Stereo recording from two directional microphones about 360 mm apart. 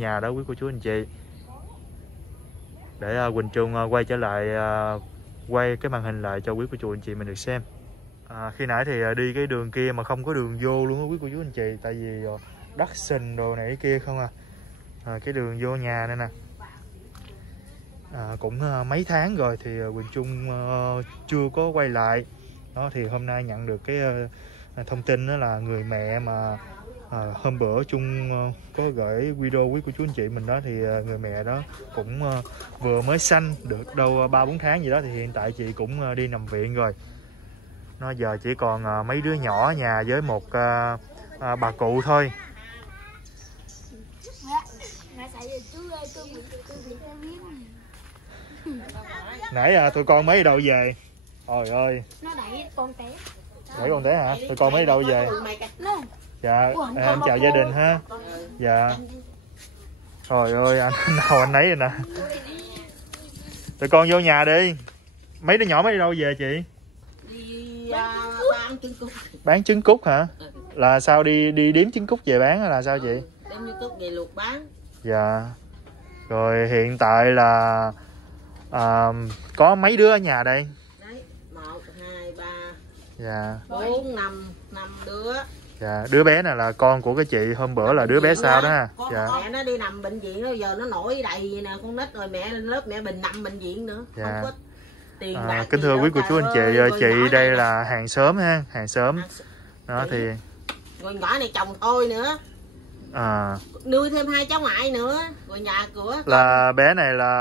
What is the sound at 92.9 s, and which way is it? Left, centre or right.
Speech, centre.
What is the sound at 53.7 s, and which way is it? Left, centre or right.
Speech, centre.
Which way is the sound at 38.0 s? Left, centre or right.
Centre.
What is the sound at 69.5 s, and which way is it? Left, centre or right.
Speech, centre.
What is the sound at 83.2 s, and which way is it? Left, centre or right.
Speech, centre.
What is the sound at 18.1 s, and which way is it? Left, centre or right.
Speech, centre.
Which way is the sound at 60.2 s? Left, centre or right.
Centre.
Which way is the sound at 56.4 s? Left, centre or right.
Centre.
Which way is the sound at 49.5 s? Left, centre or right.
Centre.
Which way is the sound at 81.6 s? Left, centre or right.
Centre.